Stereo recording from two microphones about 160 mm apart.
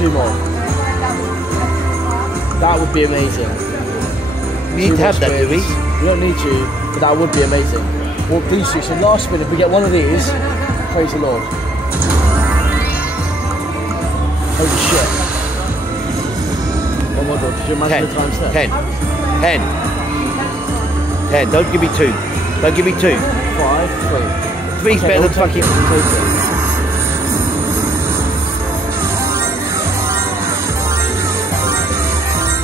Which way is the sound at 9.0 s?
35° left (ahead or behind).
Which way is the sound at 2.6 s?
35° left (ahead or behind).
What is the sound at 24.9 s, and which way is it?
Speech, 5° left (ahead or behind).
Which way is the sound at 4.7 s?
Centre (ahead or behind).